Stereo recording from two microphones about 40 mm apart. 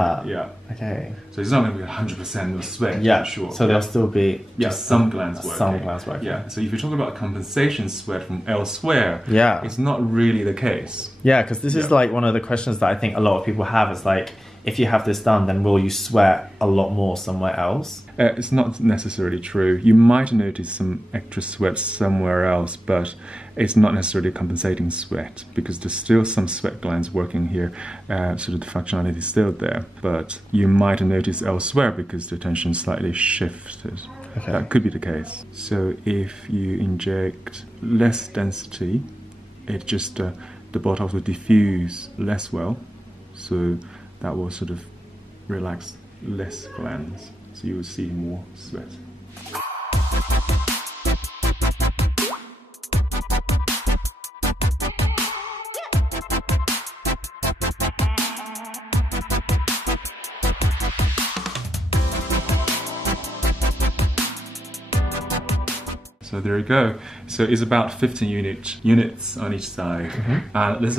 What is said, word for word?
Uh, yeah. Okay. So it's not going to be one hundred percent of sweat. Yeah. Sure. So yeah. there'll still be yeah some glands working. Some glands working. Yeah. So if you're talking about compensation sweat from elsewhere, yeah, it's not really the case. Yeah, because this yeah. is like one of the questions that I think a lot of people have. Is like, if you have this done, then will you sweat a lot more somewhere else? Uh, it's not necessarily true. You might notice some extra sweat somewhere else, but it's not necessarily compensating sweat because there's still some sweat glands working here, uh, so the functionality is still there. But you might notice elsewhere because the tension slightly shifted. Okay. That could be the case. So if you inject less density, it just uh, the botox will diffuse less well. So that will sort of relax less glands, so you will see more sweat. So there you go. So it's about fifteen unit, units on each side. Mm-hmm. uh, this is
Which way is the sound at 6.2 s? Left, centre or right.
Centre.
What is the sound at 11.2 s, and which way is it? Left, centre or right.
Speech, left.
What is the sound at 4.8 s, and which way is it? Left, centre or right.
Speech, centre.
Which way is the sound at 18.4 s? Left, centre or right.
Right.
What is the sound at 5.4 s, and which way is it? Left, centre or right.
Speech, centre.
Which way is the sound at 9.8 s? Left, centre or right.
Centre.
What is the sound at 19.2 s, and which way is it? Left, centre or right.
Speech, centre.